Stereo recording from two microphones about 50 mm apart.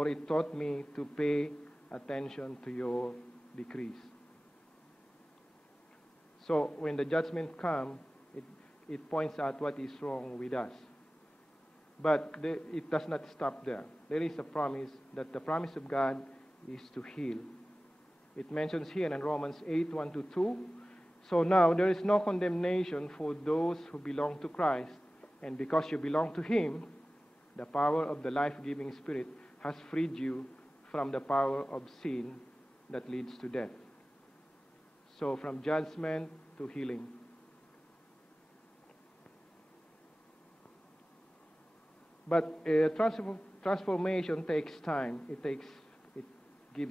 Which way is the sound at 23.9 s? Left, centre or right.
Centre.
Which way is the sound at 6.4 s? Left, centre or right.
Centre.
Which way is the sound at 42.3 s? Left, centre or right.
Centre.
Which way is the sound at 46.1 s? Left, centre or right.
Left.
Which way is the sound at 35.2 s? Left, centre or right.
Centre.